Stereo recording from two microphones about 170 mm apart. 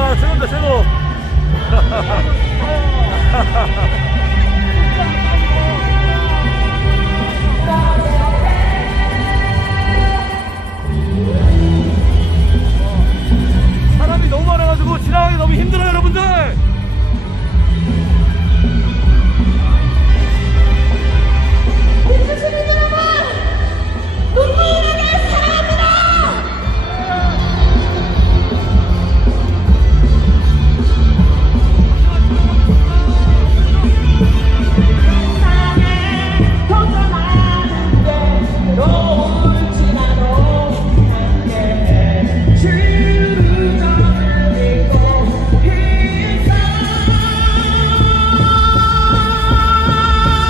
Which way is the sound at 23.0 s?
25° right (ahead or behind).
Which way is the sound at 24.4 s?
35° right (ahead or behind).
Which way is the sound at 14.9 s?
15° right (ahead or behind).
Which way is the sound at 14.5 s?
25° right (ahead or behind).